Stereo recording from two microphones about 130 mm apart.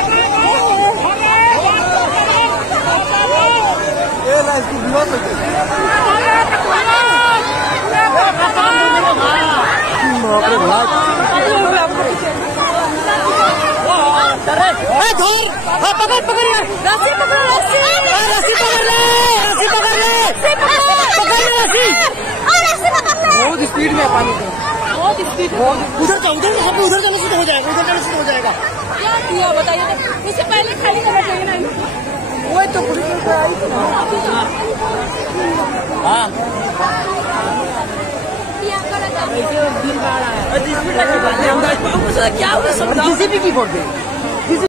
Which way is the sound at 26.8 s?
25° right (ahead or behind).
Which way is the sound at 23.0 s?
15° right (ahead or behind).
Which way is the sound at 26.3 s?
50° right (ahead or behind).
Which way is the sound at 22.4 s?
Centre (ahead or behind).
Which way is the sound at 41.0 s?
Centre (ahead or behind).